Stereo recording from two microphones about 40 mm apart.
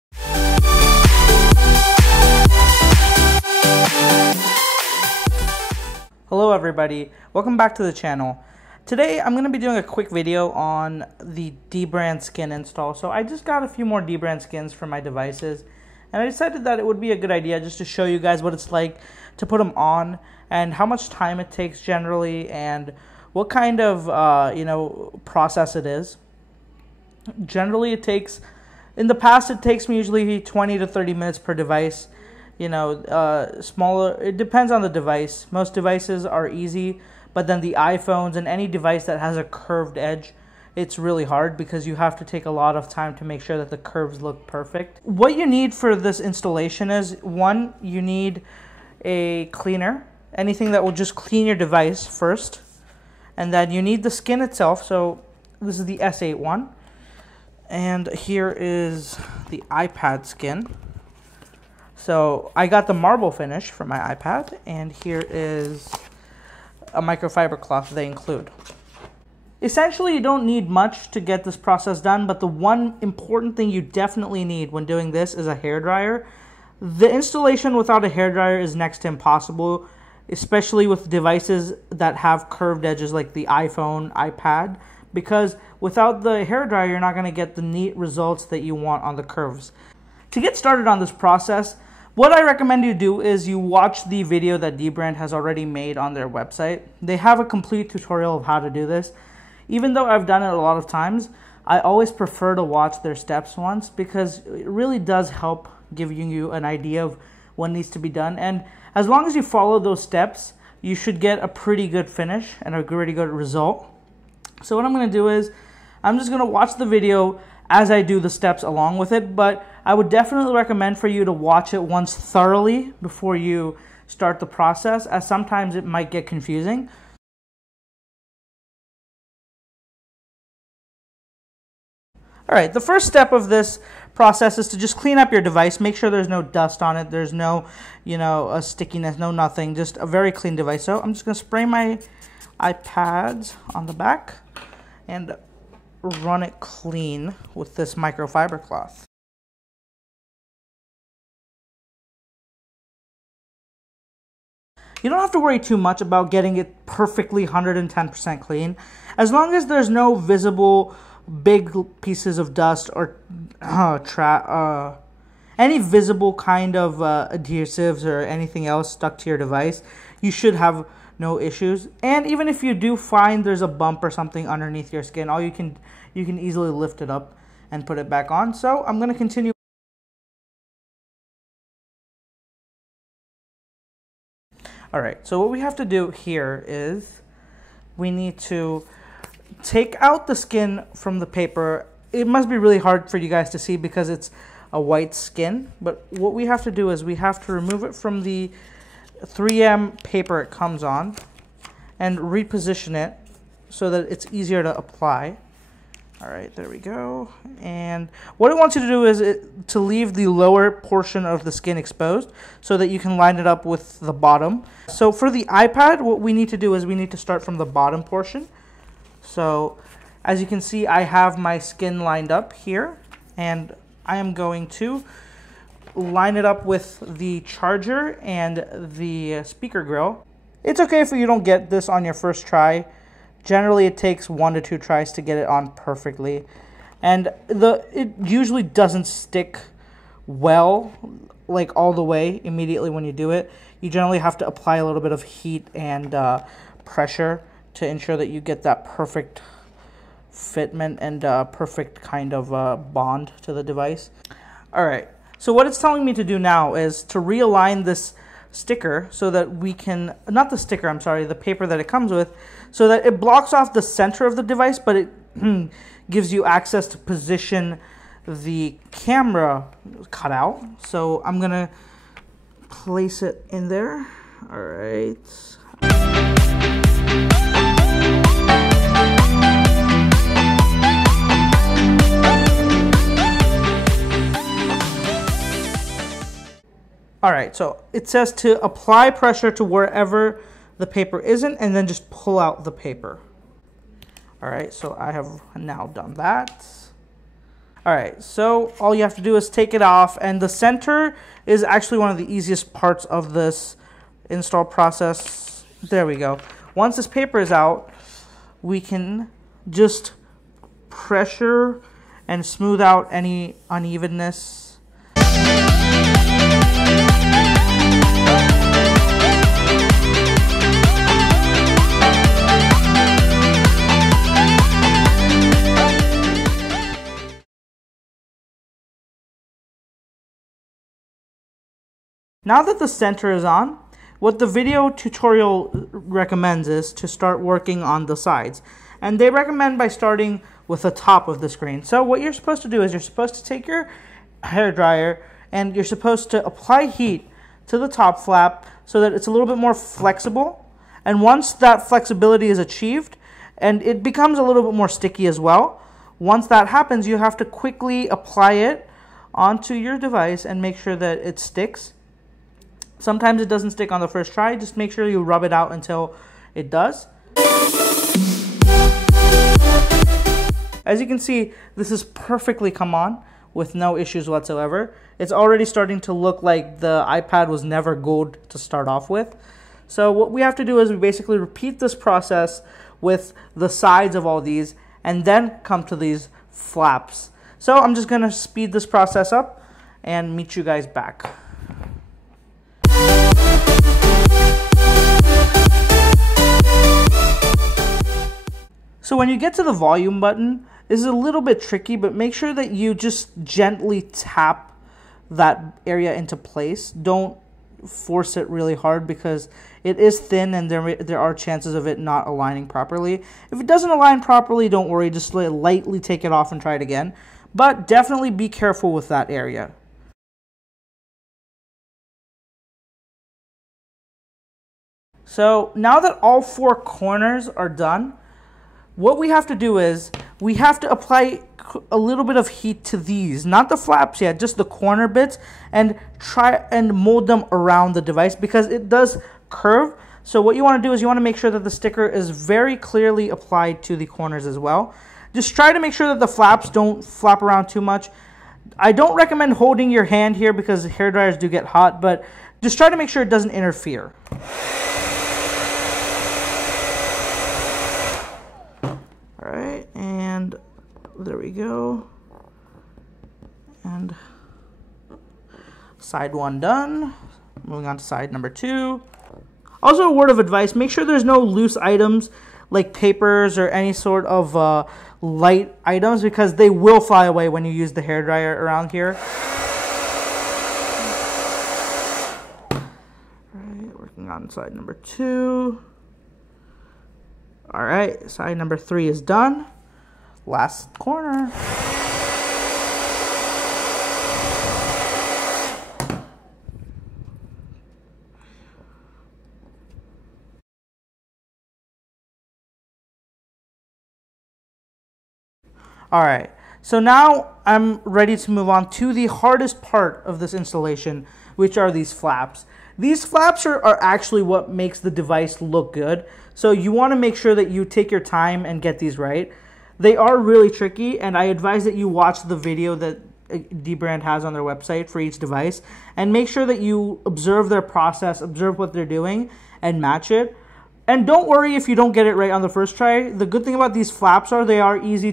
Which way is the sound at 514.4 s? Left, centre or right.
Left.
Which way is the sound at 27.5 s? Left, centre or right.
Centre.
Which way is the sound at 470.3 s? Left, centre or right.
Left.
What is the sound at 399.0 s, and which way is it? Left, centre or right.
Speech, centre.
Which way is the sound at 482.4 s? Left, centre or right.
Left.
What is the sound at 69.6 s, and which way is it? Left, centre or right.
Speech, centre.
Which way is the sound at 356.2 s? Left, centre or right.
Centre.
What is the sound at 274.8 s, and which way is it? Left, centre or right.
A woman's voice, centre.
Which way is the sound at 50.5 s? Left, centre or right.
Centre.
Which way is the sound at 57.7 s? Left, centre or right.
Centre.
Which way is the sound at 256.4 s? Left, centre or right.
Centre.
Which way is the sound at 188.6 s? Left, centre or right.
Centre.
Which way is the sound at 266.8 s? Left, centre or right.
Left.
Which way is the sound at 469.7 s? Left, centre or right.
Left.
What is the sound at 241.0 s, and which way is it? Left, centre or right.
Speech, centre.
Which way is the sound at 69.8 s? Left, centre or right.
Left.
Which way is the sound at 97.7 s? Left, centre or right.
Left.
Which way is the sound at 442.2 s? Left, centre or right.
Left.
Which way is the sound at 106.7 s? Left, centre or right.
Left.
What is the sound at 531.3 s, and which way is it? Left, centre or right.
Speech, centre.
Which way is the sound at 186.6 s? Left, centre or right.
Left.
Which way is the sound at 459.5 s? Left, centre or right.
Left.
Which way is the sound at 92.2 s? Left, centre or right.
Centre.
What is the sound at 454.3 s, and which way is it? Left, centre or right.
Hair dryer, left.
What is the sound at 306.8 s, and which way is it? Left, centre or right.
Speech, left.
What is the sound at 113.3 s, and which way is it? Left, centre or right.
Speech, centre.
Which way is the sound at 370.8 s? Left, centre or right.
Left.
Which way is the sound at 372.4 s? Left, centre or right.
Centre.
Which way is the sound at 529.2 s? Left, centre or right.
Centre.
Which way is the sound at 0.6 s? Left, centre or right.
Centre.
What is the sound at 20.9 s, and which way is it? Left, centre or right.
Speech, left.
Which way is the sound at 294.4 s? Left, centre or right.
Centre.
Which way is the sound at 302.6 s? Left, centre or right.
Centre.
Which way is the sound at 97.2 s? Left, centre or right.
Centre.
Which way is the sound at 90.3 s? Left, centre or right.
Left.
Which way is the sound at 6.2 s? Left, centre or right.
Left.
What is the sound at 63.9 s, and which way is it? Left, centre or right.
Speech, centre.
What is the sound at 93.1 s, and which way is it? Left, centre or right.
Speech, centre.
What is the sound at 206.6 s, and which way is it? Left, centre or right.
A woman's voice, centre.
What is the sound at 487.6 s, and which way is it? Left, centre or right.
Speech, centre.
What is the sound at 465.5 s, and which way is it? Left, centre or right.
Speech, centre.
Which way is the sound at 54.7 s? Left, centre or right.
Left.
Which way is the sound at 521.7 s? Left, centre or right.
Centre.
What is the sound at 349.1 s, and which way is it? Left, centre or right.
Speech, left.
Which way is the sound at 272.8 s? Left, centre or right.
Centre.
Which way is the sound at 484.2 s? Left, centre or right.
Left.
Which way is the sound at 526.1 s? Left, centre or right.
Left.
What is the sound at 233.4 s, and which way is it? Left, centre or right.
Speech, centre.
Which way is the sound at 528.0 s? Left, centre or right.
Left.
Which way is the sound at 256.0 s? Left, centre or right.
Left.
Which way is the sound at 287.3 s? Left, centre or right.
Centre.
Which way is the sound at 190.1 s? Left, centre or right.
Left.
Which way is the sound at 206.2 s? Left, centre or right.
Right.